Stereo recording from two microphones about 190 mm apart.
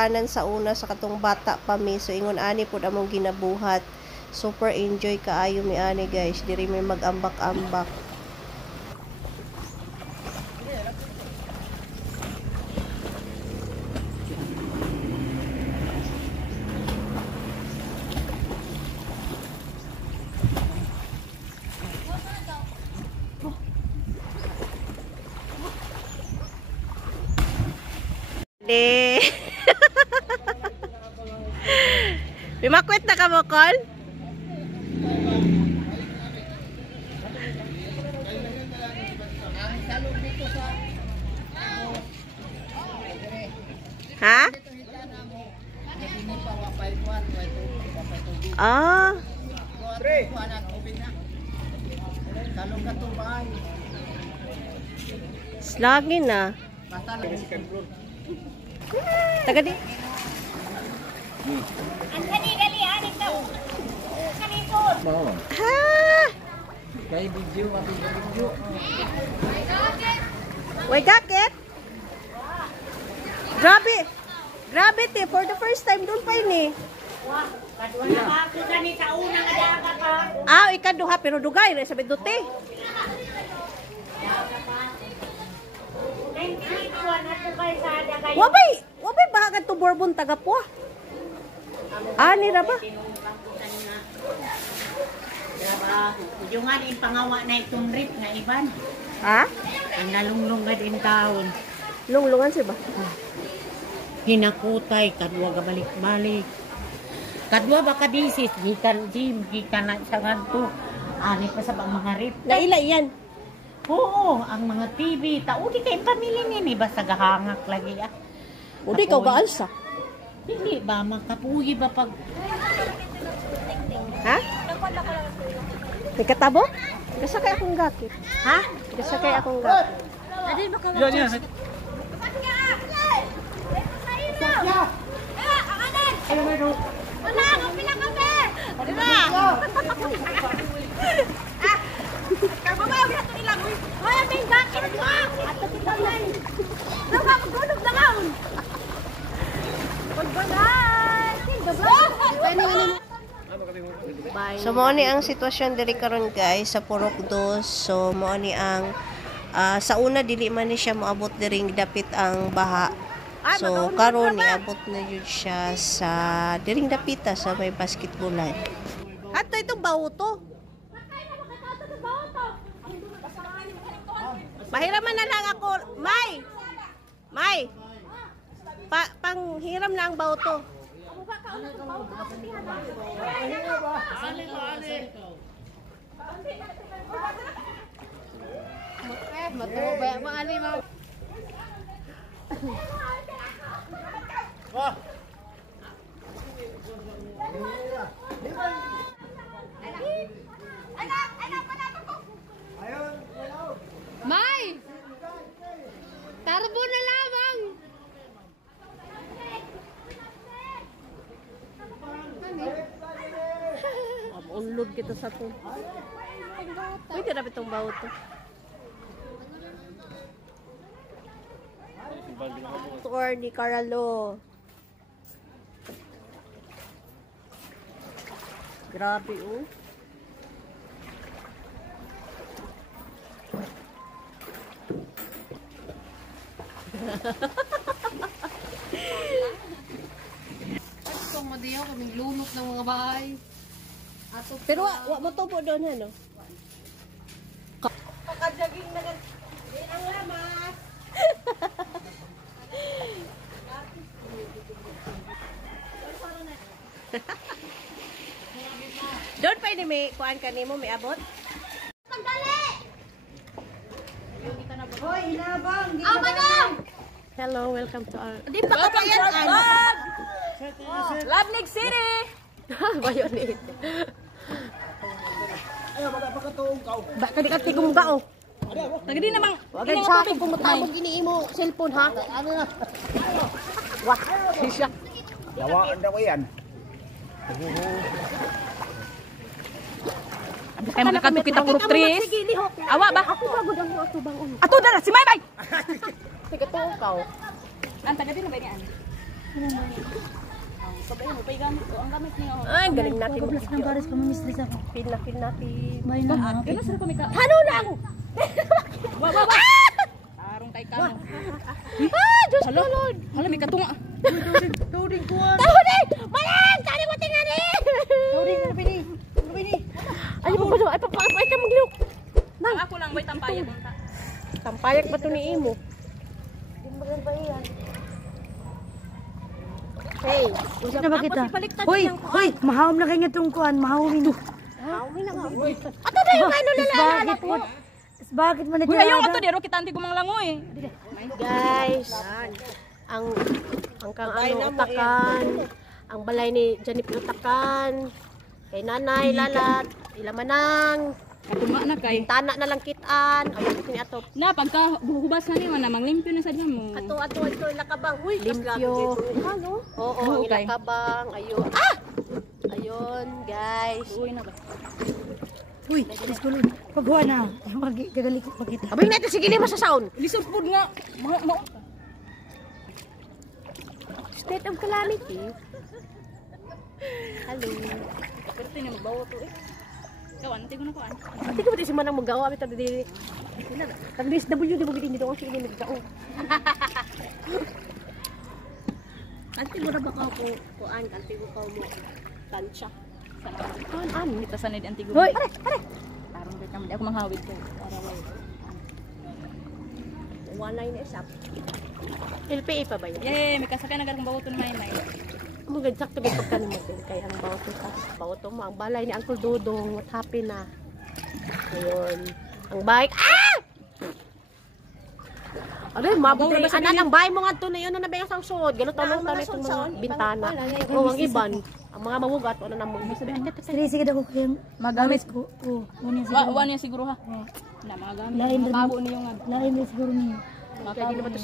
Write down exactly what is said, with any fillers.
Anan sa una sa katong bata pa mi, so ingon ani pud among ginabuhat. Super enjoy kaayo mi ani guys, diri mi mag-ambak-ambak. Bimakwit na ka mo, Col? Ha? Ah. Lagi na. Taga di. Ang kani gali ani to. Kani to. Ha. Kay video abi video. Wait, jacket. Grabe. Grabe te, for the first time doon pa ini. Wah, kadua na ba ako gani sa una nga dagat pa. Ah, ikaduha pero dugay na sabi dote. Wabay, wabay bahagad to Bourbon taga po. Ah, nira ba? Yung nga din pangawa na itong rip na iban. Ha? Ang nalunglungan din taon. Lunglungan siya ba? Hinakutay, kadwa ka balik-balik. Kadwa ba ka disis? Gikan gym, gikan na sa ganto. Ani pa sa mga rip. Naila yan? Oo, ang mga T V. Taudi kayong pamilya niya, basta gahangak lagi ah. Udi ka ba alsa? Hindi ba, makapuhi ba pag... Ha? May katabo? Gasakay akong gakit. Ha? Gasakay akong gakit. Adi, baka mag-choose. Ano ba ito? Wala, kapila kami! Diba? Kababaw, ito nilang. Wala, may gakit mo! Ato kita lang. Diba, magulog na lang. So mo ni ang sitwasyon diri karon guys sa Purok dos. So mo ni ang uh, sa una dili man ni siya moabot diri dapit ang baha. So karon ni abot na jud siya sa diring dapita sa may basketballan. Ato itong bauto. Mahiraman na lang ako, May. May. Pa panghiram na ang bauto. May! Tarbo na lamang! Unlod kita sa to. Pwede na itong bawot to. Tour ni Caralo. Grabe oh. At kung madiyaw kaming lunok ng mga bahay. Ato pero wa, wa mo to po doon ano? Pakajaging na din ang lamas. Doon pa ini may kuan kanimo may abot? Pagdali. Hoy, inabang. Ah, madam. Hello, welcome to our Di pa ka yan vlog. Labnig City. Bayo ni. Ayo baka pa katuong ka. Ba kadi ka tigong gao. Nagdi namang ini nga tubig kumutabog ini imo cellphone ha. Ano na? Wah, siya. Dawa anda ko yan. Ay magkakadto kita puro tris. Awa ba? Ako ba gud ang ato bang uno? Ato dara si Maybay. Sige to kaw. Ang taga din na ba niyan? Sabay mo pay gamit ko ang gamit niyo. Ay galing natin mo ng baris kami mistress ako. Pin na pin natin. May na. Ano sir ko may ka? Hano lang. Wa wa wa. Arong kay kamo. Ah, Diyos ko Lord. Hala may katunga. Tawding ko. Tawding. Malang, tani mo tingani. Tawding na bini. Bini. Ay mo ba ay papa ay ka magluk. Nang ako lang may tampayag unta. Tampayag ba to ni imo? Di mo gan ba iyan? Hey, usa na ba kita? Hoy, hoy, mahawom na kay nga tong kuan, mahawom to. Mahawom na nga. Ato dayo ano lalala po. Bakit man na tiya? Hoy, ayo ato dero kita anti gumanglangoy. Guys, ang ang kang ano utakan, ang balay ni Janip utakan. Kay nanay lalat, ilamanang katunga na kay tana na lang kitaan. Ayo kini ato. Na pagka hubas na ni man namang limpyo na sa diyan mo. Ato ato ato lakabang. Huy, limpyo. Ano? Oo, lakabang. Ayo. Ah! Ayun, guys. Uy na ba? Uy, iskulod. Pagwa na. Gagali ko pagkita. Abay natin sige ni masasound. Lisod pud nga. Mao mao. State of calamity. Hello. Pero tingnan mo bawo to eh. Kawan, nanti ko na kuan. Nanti ko ba si manang magawa amit tadi diri. Sina na. Tag S W di mo gid inyo si ini nagkao. Nanti mo ra ba ka ko kuan kanti ko ka mo tansya. Kuan an kita sanay di antigo. Hoy, are, are. Tarong gid kami ako manghawid ko. Para way. one line na shop. L P A pa ba yun? Eh, may kasakay na garong bawo to ni Maymay. Mo gid sakto gid pagkan mo din kay ang bawto sa bawto mo ang balay ni Uncle Dodong what happy na. Ayun. Ang bike. Ah! Aday, mabot ni anan ang bahay mo ngadto na yun na bayang sangsod. Galot talong ta nitong mga bintana. O ang iban, ang mga mamugat ano nang mo. Sige sige daw ko magamit ko. Oh, one siguro ha. Na magamit. Mababo niyo nga. Lain siguro niyo. Makadi naman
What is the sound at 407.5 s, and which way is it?
Boat, 20° right (ahead or behind).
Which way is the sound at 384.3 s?
10° right (ahead or behind).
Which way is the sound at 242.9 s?
60° left (ahead or behind).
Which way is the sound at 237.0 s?
Centre (ahead or behind).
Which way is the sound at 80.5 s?
5° left (ahead or behind).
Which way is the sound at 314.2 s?
10° right (ahead or behind).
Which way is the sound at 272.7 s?
10° right (ahead or behind).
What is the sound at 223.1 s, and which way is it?
Speech, 5° left (ahead or behind).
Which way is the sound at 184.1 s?
5° right (ahead or behind).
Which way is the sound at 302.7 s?
10° left (ahead or behind).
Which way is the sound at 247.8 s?
25° right (ahead or behind).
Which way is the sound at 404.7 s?
45° right (ahead or behind).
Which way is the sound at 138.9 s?
Centre (ahead or behind).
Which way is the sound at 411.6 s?
65° right (ahead or behind).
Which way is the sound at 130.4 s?
60° left (ahead or behind).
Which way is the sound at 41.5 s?
60° left (ahead or behind).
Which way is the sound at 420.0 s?
Centre (ahead or behind).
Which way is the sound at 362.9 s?
Centre (ahead or behind).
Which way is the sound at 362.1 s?
15° right (ahead or behind).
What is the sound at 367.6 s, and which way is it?
Speech, 15° right (ahead or behind).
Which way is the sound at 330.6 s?
30° right (ahead or behind).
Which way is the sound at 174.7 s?
Centre (ahead or behind).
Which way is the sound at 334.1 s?
Centre (ahead or behind).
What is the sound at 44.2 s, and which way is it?
Speech, 5° left (ahead or behind).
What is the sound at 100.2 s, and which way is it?
A woman's voice, 55° right (ahead or behind).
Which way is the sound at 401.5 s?
35° right (ahead or behind).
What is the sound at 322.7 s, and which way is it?
Speech, 5° left (ahead or behind).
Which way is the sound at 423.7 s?
15° left (ahead or behind).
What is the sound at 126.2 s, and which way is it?
Speech, 15° left (ahead or behind).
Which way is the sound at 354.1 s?
30° left (ahead or behind).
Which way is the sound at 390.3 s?
35° right (ahead or behind).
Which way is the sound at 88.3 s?
10° left (ahead or behind).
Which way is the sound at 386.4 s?
10° right (ahead or behind).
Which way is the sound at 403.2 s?
35° left (ahead or behind).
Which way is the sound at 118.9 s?
25° left (ahead or behind).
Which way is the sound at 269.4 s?
20° left (ahead or behind).